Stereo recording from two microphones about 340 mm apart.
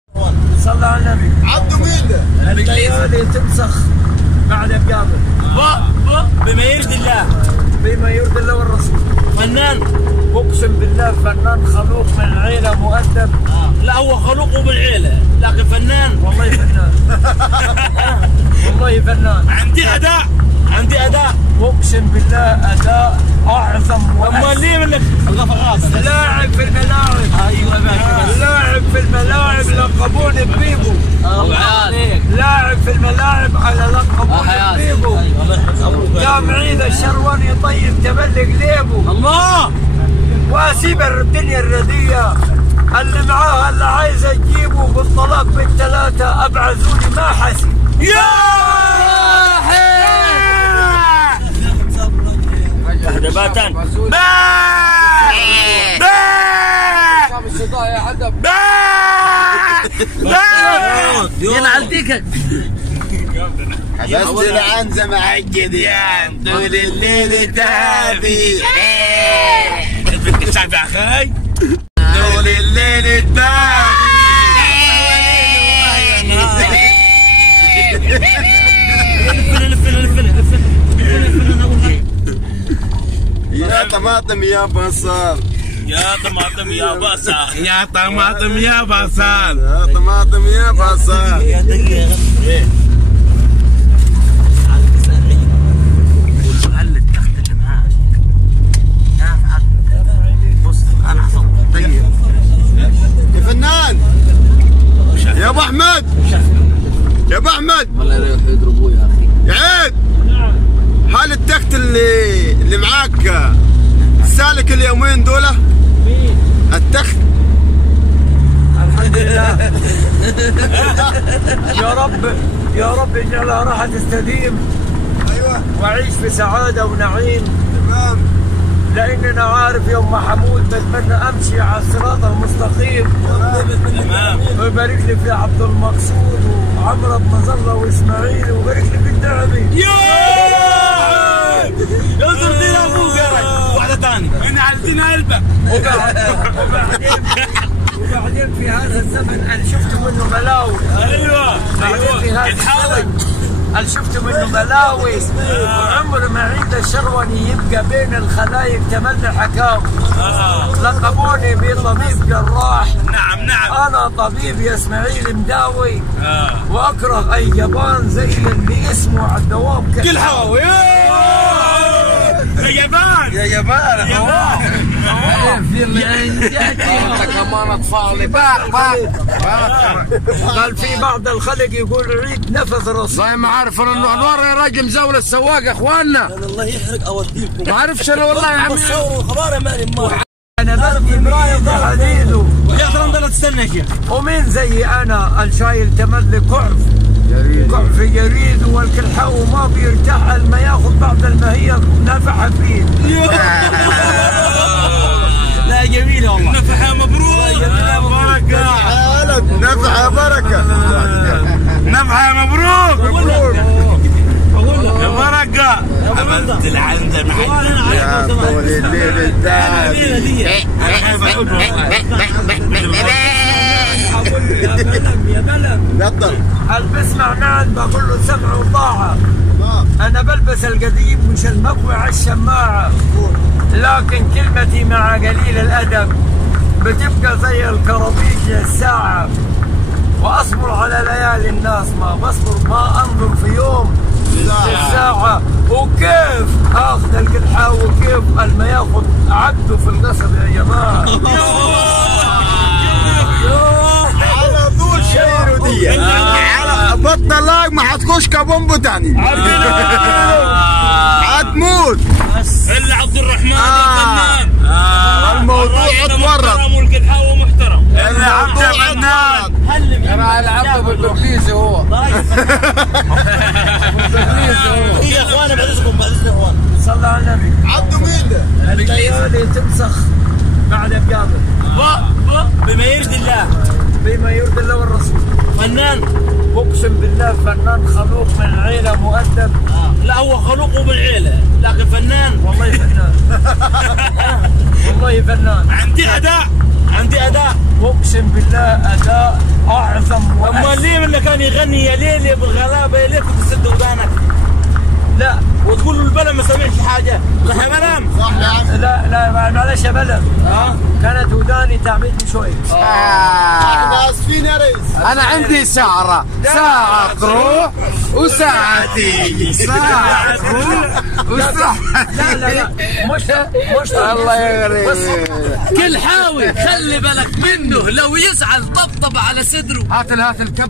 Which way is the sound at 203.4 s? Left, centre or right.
Left.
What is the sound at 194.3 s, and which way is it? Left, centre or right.
Speech, centre.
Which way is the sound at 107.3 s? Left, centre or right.
Centre.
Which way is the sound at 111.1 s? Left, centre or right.
Centre.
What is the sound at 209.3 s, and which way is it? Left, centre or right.
Speech, centre.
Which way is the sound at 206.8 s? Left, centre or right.
Left.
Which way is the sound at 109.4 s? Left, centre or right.
Centre.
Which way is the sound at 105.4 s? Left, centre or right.
Centre.